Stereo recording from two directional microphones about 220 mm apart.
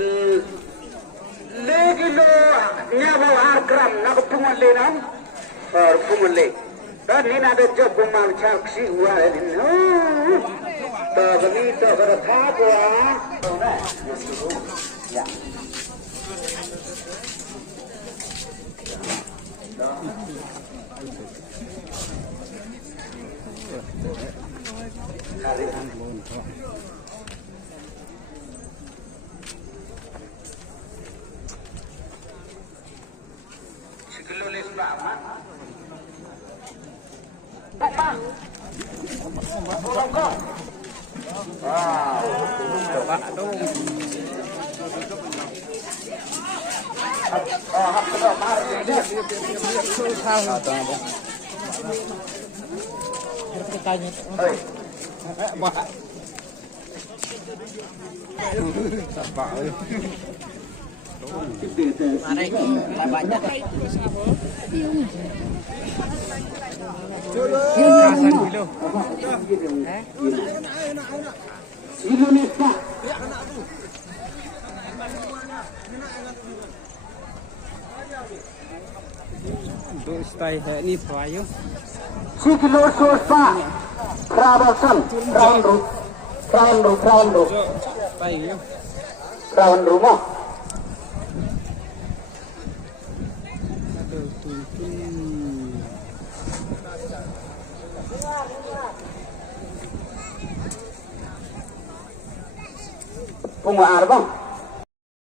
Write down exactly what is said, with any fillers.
léegi loo ñaaboo har kram naka tumalle nam or tumalle ta ni na de job mam chak si wa no to bani to bara tha kwa ya Indonesia. Untuk style ini payu. Sikilo sosa. Traversan. Round room. Round room. Round room. Payu. Round rumah. Puma arbang.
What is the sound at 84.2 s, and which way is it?
Speech, 20° left (ahead or behind).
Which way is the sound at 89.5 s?
20° left (ahead or behind).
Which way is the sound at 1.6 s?
45° right (ahead or behind).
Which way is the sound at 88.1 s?
20° right (ahead or behind).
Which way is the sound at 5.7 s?
50° right (ahead or behind).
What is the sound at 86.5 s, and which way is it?
Speech, 25° left (ahead or behind).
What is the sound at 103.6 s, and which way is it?
Speech, 15° left (ahead or behind).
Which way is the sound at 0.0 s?
40° right (ahead or behind).